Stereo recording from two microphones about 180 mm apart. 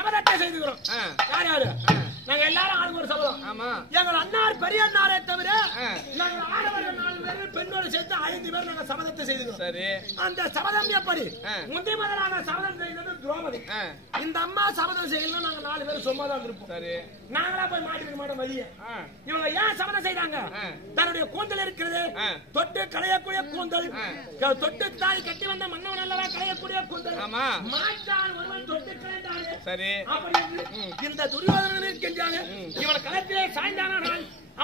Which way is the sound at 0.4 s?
10° right (ahead or behind).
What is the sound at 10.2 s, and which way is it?
A man's voice, 15° right (ahead or behind).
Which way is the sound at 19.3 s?
15° right (ahead or behind).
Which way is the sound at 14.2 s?
15° right (ahead or behind).